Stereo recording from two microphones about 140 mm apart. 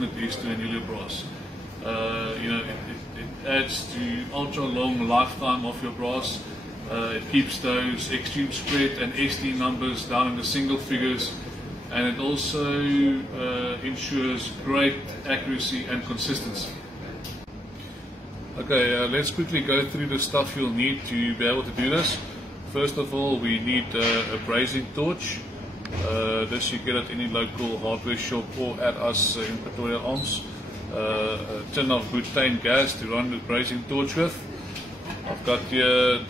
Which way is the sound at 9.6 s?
Centre (ahead or behind).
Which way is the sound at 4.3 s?
Centre (ahead or behind).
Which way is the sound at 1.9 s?
Centre (ahead or behind).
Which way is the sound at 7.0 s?
Centre (ahead or behind).